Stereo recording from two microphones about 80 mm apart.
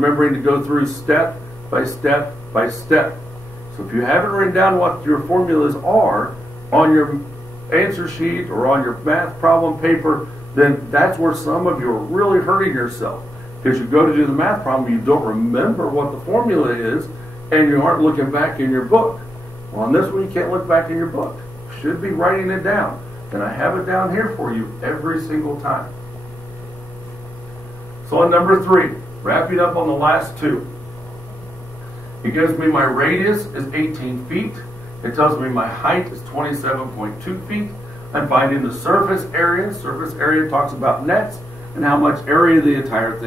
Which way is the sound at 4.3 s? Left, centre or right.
Centre.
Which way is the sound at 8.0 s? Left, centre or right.
Centre.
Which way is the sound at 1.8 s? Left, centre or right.
Centre.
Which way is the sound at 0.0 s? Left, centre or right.
Centre.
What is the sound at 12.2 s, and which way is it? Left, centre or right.
Speech, centre.